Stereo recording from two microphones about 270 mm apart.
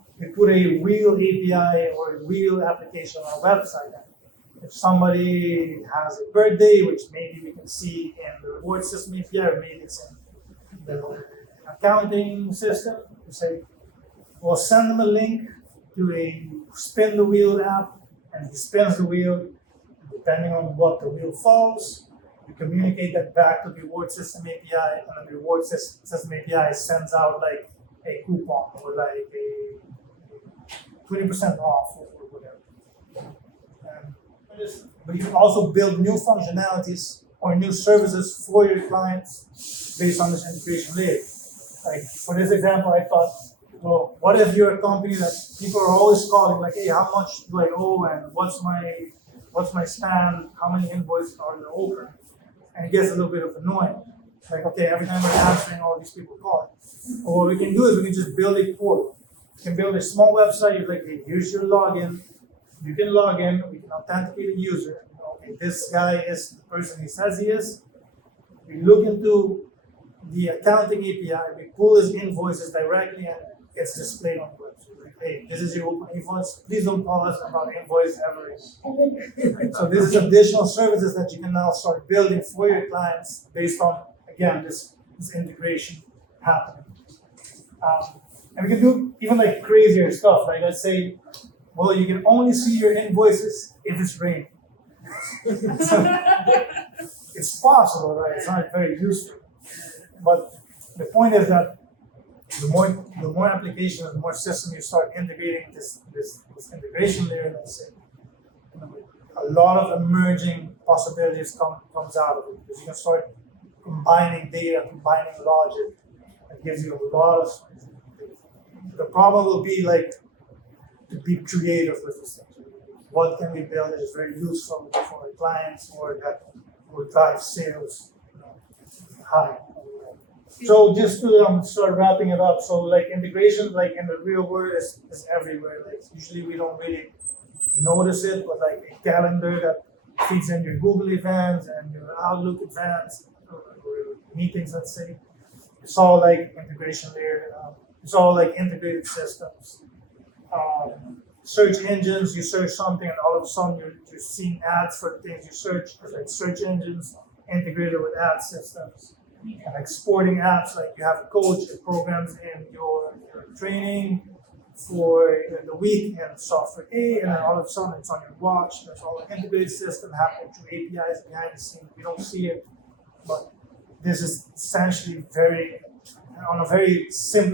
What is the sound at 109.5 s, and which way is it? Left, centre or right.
A man's voice, centre.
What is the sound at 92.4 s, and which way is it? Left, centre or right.
A man's voice, centre.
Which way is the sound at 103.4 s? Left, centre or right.
Centre.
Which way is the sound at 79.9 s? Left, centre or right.
Centre.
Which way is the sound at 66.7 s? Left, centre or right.
Centre.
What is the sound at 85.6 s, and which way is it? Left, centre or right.
A man's voice, centre.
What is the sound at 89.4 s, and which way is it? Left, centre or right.
A man's voice, centre.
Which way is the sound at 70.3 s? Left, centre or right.
Centre.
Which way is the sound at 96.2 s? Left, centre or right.
Left.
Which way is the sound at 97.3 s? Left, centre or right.
Centre.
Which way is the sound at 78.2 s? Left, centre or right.
Centre.